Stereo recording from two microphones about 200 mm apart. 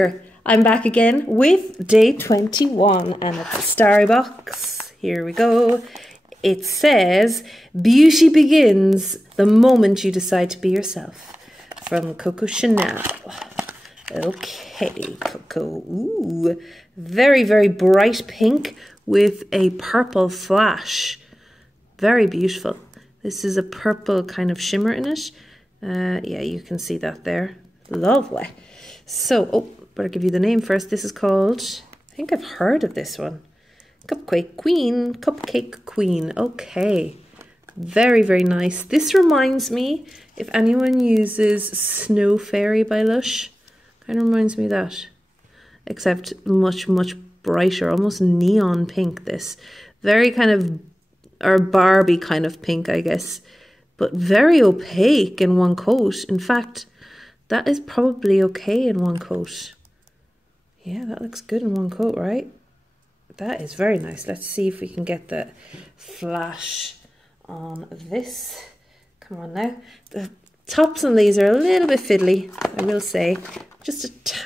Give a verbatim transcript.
I'm back again with day twenty-one, and it's a starry box. Here we go. It says, beauty begins the moment you decide to be yourself. From Coco Chanel. Okay, Coco. Ooh, very, very bright pink with a purple flash. Very beautiful. This is a purple kind of shimmer in it. Uh, yeah, you can see that there. Lovely. So, oh, better give you the name first. This is called, I think I've heard of this one. Cupcake Queen. Cupcake Queen. Okay. Very, very nice. This reminds me, if anyone uses Snow Fairy by Lush, kind of reminds me of that. Except much, much brighter, almost neon pink, this. Very kind of, or Barbie kind of pink, I guess. But very opaque in one coat. In fact, that is probably okay in one coat. Yeah, that looks good in one coat, right? That is very nice. Let's see if we can get the flash on this. Come on now. The tops on these are a little bit fiddly, I will say. Just a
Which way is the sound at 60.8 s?
Centre (ahead or behind).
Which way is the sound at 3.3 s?
5° left (ahead or behind).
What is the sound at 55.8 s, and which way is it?
A woman's voice, centre (ahead or behind).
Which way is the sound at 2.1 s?
15° left (ahead or behind).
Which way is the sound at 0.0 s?
5° left (ahead or behind).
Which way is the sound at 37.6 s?
5° right (ahead or behind).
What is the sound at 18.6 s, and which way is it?
Speech, centre (ahead or behind).